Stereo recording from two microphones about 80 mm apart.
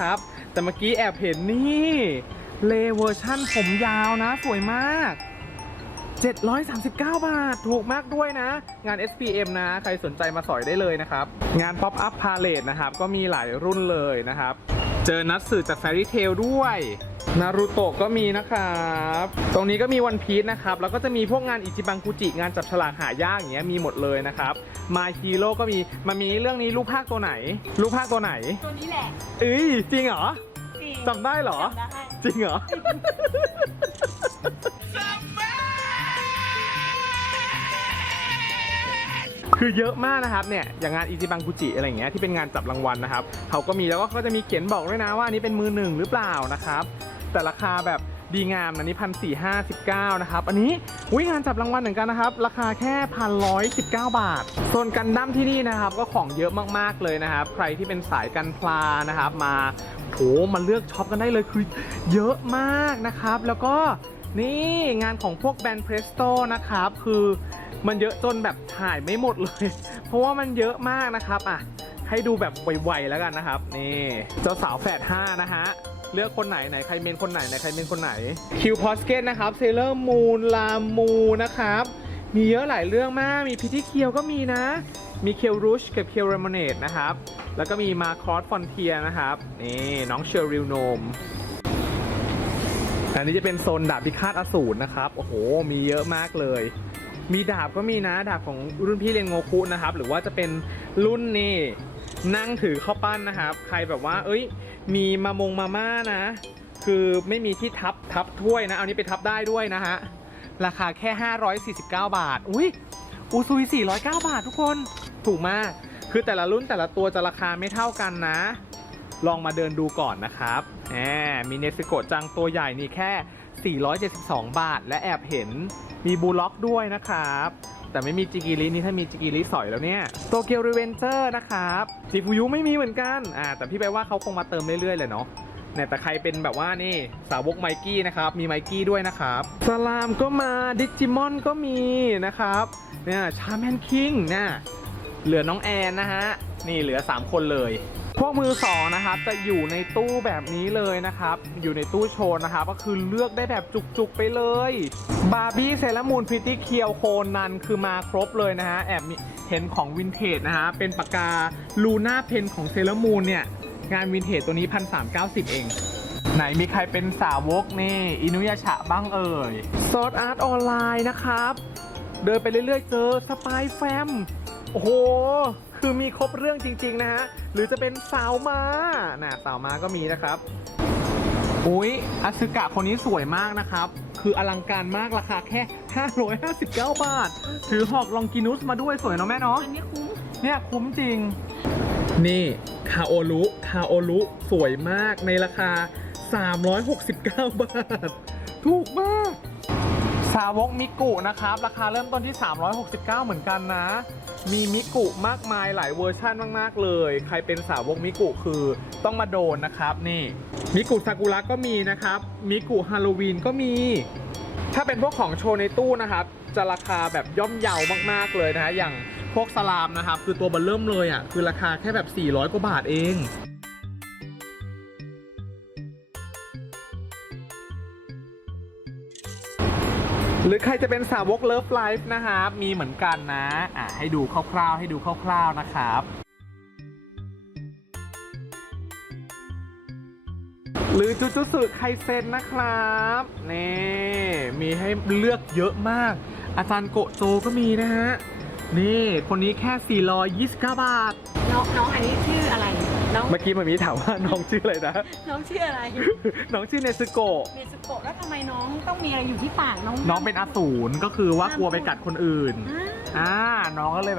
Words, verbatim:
ครับแต่เมื่อกี้แอบเห็นนี่เลเวอร์ชั่นผมยาวนะสวยมากเจ็ดร้อยสามสิบเก้าบาทถูกมากด้วยนะงาน เอส พี เอ็ม นะใครสนใจมาสอยได้เลยนะครับงาน Pop Up Palette นะครับก็มีหลายรุ่นเลยนะครับเจอนัตสึจาก Fairy Tail ด้วยนารูโตะก็มีนะครับตรงนี้ก็มีวันพีซนะครับแล้วก็จะมีพวกงานอิจิบังกุจิงานจับฉลากหายากอย่างเงี้ยมีหมดเลยนะครับมาฮีโร่ก็มีมามีเรื่องนี้ลูกภาคตัวไหนลูกภาคตัวไหนตัวนี้แหละเอ้ยจริงเหรอจริงจำได้เหรอจริงเหรอคือเยอะมากนะครับเนี่ยอย่างงานอิจิบังกุจิอะไรอย่างเงี้ยที่เป็นงานจับรางวัลนะครับเขาก็มีแล้วก็เขาจะมีเขียนบอกด้วยนะว่านี้เป็นมือหนึ่งหรือเปล่านะครับแต่ราคาแบบดีงามอันนี้พันสี่ห้าสิบเก้านะครับอันนี้อุ้ยงานจับรางวัลเหมือนกันนะครับราคาแค่พันร้อยสิบเก้าบาทโซนกันดั้มที่นี่นะครับก็ของเยอะมากๆเลยนะครับใครที่เป็นสายกันพลานะครับมาโหมาเลือกช็อปกันได้เลยคือเยอะมากนะครับแล้วก็นี่งานของพวกแบรนด์เพรสโตนะครับคือมันเยอะจนแบบถ่ายไม่หมดเลยเพราะว่ามันเยอะมากนะครับอ่ะให้ดูแบบไวๆแล้วกันนะครับนี่เจ้าสาวแฝดห้านะฮะเลือกคนไหนไหนใครเมนคนไหนไหนใครเมนคนไหนคิวพอสเกตนะครับเซเลอร์มูนลามูนะครับมีเยอะหลายเรื่องมากมีพิธีเคียวก็มีนะมีเคียวรูชกับเคียวเรมอนเนตนะครับแล้วก็มีมาคอสฟอนเทียนะครับนี่น้องเชอริลโนมอันนี้จะเป็นโซนดาบพิฆาตอสูรนะครับโอ้โหมีเยอะมากเลยมีดาบก็มีนะดาบของรุ่นพี่เรนโงคุนะครับหรือว่าจะเป็นรุ่นนี่นั่งถือข้าวปั้นนะครับใครแบบว่าเอ้ยมีมามงมาม่านะคือไม่มีที่ทับทับถ้วยนะเอานี้ไปทับได้ด้วยนะฮะราคาแค่ห้าร้อยสี่สิบเก้าบาทอุ้ยอูซุยสี่ร้อยเก้าบาททุกคนถูกมากคือแต่ละรุ่นแต่ละตัวจะราคาไม่เท่ากันนะลองมาเดินดูก่อนนะครับแหมมีเนซึโกะจังตัวใหญ่นี่แค่สี่ร้อยเจ็ดสิบสองบาทและแอบเห็นมีบูล็อกด้วยนะครับแต่ไม่มีจิกิรินี่ถ้ามีจิกิริสอยแล้วเนี่ยโตเกียวรีเวนเจอร์นะครับจิฟูยุไม่มีเหมือนกันอ่าแต่พี่ไปว่าเขาคงมาเติมเรื่อยๆเลยเนาะเนี่ยแต่ใครเป็นแบบว่านี่สาวกไมกี้นะครับมีไมกี้ด้วยนะครับสลามก็มาดิจิมอนก็มีนะครับเนี่ยชาแมนคิงเนี่ยเหลือน้องแอนนะฮะนี่เหลือสามคนเลยพวกมือสองนะครับจะอยู่ในตู้แบบนี้เลยนะครับอยู่ในตู้โชว์นะครับก็คือเลือกได้แบบจุกๆไปเลยบาร์บี้เซเลอร์มูนพริตตี้เคียวโคนันคือมาครบเลยนะฮะแอบเห็นของวินเทจนะฮะเป็นปากกาลูน่าเพนของเซเลอร์มูนเนี่ยงานวินเทจตัวนี้ หนึ่งพันสามร้อยเก้าสิบ เองไหนมีใครเป็นสาวกนี่อินุยาชะบ้างเอ่ยซอร์ดอาร์ตออนไลน์นะครับเดินไปเรื่อยๆเจอสปายแฟมโอ้โหคือมีครบเรื่องจริงๆนะฮะหรือจะเป็นสาวม้าน่ะสาวม้าก็มีนะครับอุ้ยอาซึกะคนนี้สวยมากนะครับคืออลังการมากราคาแค่ห้าร้อยห้าสิบเก้าบาทถือหอกลองกินุสมาด้วยสวยเนาะแม่เนาะอันนี้คุ้มเนี่ยคุ้มจริงนี่คาโอรุคาโอรุสวยมากในราคาสามร้อยหกสิบเก้าบาทถูกมากสาวกมิกุนะครับราคาเริ่มต้นที่สามร้อยหกสิบเก้าเหมือนกันนะมีมิกุมากมายหลายเวอร์ชันมากๆเลยใครเป็นสาวกมิกุคือต้องมาโดนนะครับนี่มิกุซากุระก็มีนะครับมิกุฮาโลวีนก็มีถ้าเป็นพวกของโชว์ในตู้นะครับจะราคาแบบย่อมเยาวมากๆเลยนะฮะอย่างพวกสลามนะครับคือตัวเบลเริ่มเลยอ่ะคือราคาแค่แบบสี่ร้อยกว่าบาทเองหรือใครจะเป็นสาวกเลิฟไลฟ์นะครับมีเหมือนกันนะอ่ะให้ดูคร่าวๆให้ดูคร่าวๆนะครับหรือจูจูสึไคเซ็นนะครับนี่มีให้เลือกเยอะมากอาจารย์โกโจก็มีนะฮะนี่คนนี้แค่สี่ร้อยยี่สิบเก้าบาทน้องน้องอันนี้ชื่ออะไรน้องเมื่อกี้มันมีถามว่าน้องชื่ออะไรนะน้องชื่ออะไรน้องชื่อเนซึโกะเนซึโกะแล้วทำไมน้องต้องมีอะไรอยู่ที่ปากน้องน้องเป็นอสูรก็คือว่ากลัวไปกัดคนอื่นอ่าน้องก็เลยแบบ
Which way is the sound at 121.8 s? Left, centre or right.
Left.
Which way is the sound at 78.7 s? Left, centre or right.
Centre.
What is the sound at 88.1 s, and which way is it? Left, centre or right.
Speech, left.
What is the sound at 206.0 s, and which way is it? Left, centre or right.
Speech, left.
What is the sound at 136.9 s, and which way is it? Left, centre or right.
Speech, left.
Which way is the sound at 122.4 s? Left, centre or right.
Left.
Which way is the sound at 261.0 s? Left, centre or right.
Left.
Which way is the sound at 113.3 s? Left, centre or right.
Left.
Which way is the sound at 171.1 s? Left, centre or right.
Left.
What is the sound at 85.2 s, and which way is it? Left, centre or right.
Speech, left.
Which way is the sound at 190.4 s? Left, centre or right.
Left.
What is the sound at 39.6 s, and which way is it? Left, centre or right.
Speech, left.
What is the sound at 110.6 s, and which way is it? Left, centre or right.
Speech, centre.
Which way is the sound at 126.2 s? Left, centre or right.
Left.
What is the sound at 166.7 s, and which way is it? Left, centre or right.
Speech, left.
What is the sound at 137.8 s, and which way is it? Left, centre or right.
Music, left.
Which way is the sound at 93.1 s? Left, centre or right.
Left.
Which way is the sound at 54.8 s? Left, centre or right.
Left.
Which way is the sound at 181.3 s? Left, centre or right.
Left.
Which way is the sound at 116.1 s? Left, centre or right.
Centre.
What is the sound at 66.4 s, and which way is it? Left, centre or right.
Speech, left.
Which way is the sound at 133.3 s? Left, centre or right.
Left.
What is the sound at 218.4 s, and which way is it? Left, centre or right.
Speech, left.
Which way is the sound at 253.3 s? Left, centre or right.
Left.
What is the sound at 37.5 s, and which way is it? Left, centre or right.
Music, centre.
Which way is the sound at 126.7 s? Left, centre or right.
Left.